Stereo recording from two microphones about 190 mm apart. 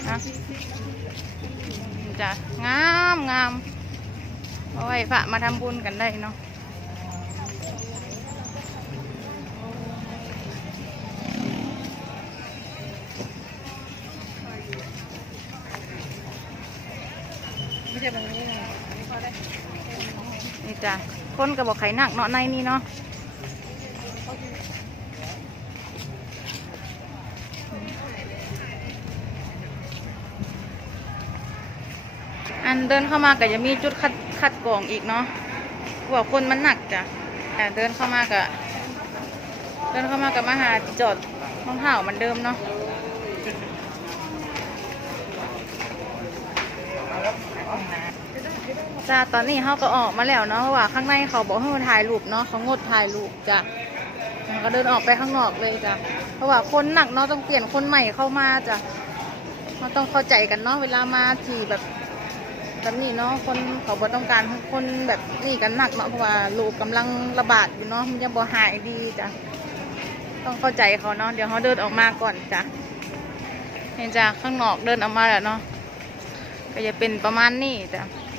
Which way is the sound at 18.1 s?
45° right (ahead or behind).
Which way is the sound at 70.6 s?
15° right (ahead or behind).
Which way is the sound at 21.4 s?
15° right (ahead or behind).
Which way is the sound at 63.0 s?
20° right (ahead or behind).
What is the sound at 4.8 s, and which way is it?
Speech, centre (ahead or behind).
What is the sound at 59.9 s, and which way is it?
Speech, 20° right (ahead or behind).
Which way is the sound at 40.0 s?
Centre (ahead or behind).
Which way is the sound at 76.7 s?
Centre (ahead or behind).